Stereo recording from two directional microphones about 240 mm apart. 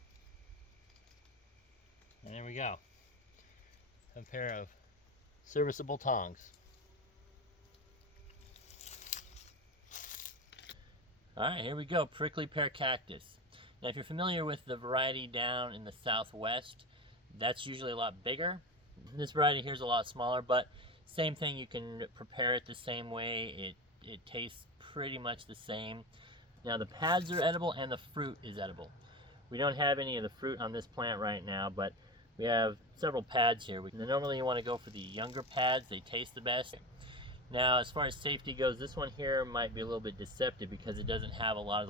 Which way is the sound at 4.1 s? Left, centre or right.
Left.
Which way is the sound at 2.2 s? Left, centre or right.
Left.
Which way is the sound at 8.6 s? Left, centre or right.
Left.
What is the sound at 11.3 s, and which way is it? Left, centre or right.
Speech, right.